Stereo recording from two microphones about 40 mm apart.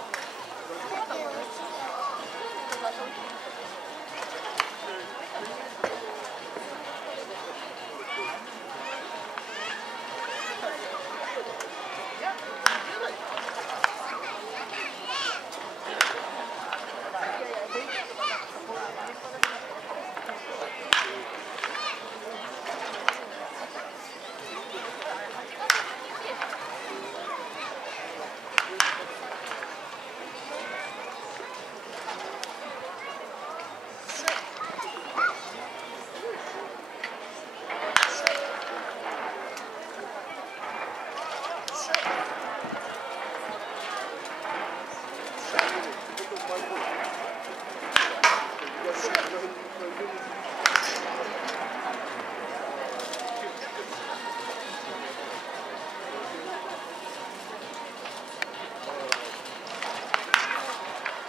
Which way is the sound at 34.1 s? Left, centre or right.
Centre.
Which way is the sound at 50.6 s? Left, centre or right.
Centre.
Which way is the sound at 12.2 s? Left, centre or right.
Centre.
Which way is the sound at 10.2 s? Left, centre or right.
Centre.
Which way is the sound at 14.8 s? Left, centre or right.
Left.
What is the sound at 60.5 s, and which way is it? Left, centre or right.
Run, centre.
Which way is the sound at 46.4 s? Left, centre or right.
Centre.